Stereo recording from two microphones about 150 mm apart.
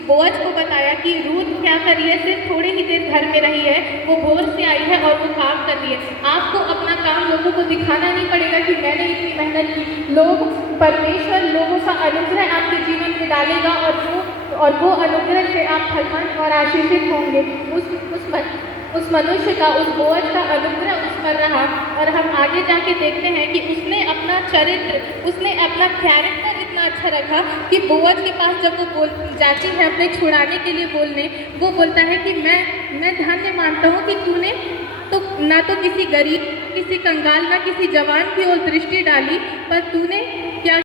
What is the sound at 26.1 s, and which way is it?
A woman's voice, 55° right (ahead or behind).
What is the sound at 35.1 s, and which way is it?
A woman's voice, 90° right.